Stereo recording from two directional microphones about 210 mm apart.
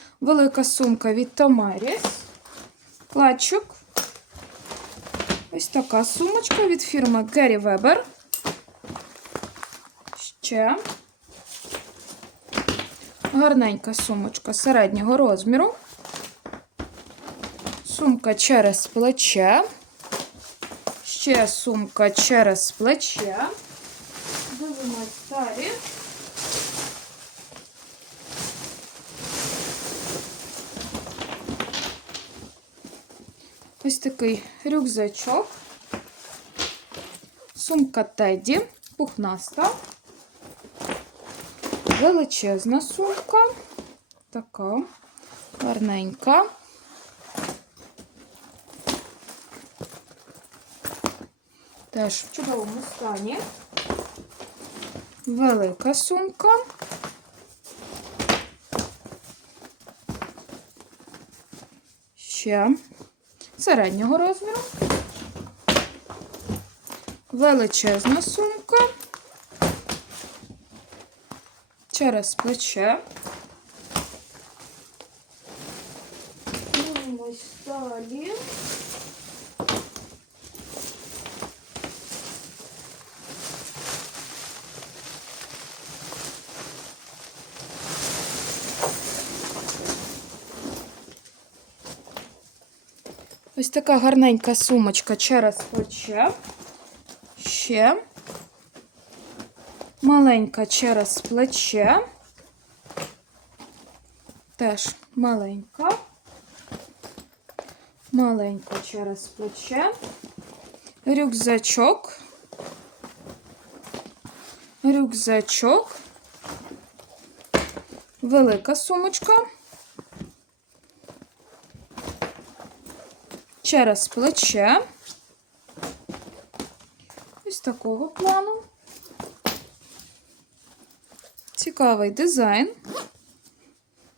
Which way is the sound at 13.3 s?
55° right (ahead or behind).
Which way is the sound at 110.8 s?
50° right (ahead or behind).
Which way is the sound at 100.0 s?
55° right (ahead or behind).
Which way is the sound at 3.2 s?
55° right (ahead or behind).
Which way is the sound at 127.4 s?
55° right (ahead or behind).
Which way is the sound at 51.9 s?
55° right (ahead or behind).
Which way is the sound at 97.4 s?
55° right (ahead or behind).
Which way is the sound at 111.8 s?
45° right (ahead or behind).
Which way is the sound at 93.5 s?
45° right (ahead or behind).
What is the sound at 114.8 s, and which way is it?
Speech, 50° right (ahead or behind).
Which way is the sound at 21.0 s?
60° right (ahead or behind).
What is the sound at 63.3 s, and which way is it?
A woman's voice, 45° right (ahead or behind).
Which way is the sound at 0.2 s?
50° right (ahead or behind).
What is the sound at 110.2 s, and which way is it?
Clip-clop, 35° right (ahead or behind).